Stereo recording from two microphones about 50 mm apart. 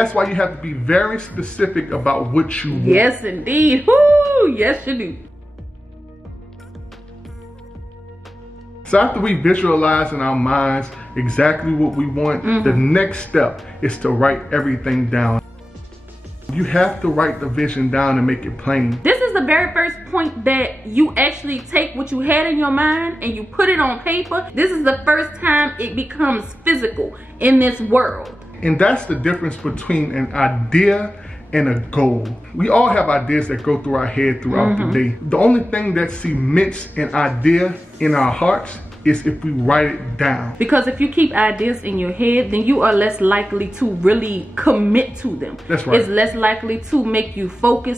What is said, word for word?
That's why you have to be very specific about what you want. Yes, indeed. Woo! Yes, you do. So after we visualize in our minds exactly what we want, mm-hmm. the next step is to write everything down. You have to write the vision down and make it plain. This is the very first point, that you actually take what you had in your mind and you put it on paper. This is the first time it becomes physical in this world. And that's the difference between an idea and a goal. We all have ideas that go through our head throughout mm-hmm. the day. The only thing that cements an idea in our hearts is if we write it down. Because if you keep ideas in your head, then you are less likely to really commit to them. That's right. It's less likely to make you focus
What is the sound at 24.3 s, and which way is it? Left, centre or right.
A woman's voice, right.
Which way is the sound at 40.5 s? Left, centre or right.
Right.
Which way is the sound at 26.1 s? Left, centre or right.
Right.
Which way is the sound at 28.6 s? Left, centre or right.
Centre.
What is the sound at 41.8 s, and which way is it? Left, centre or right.
A woman's voice, right.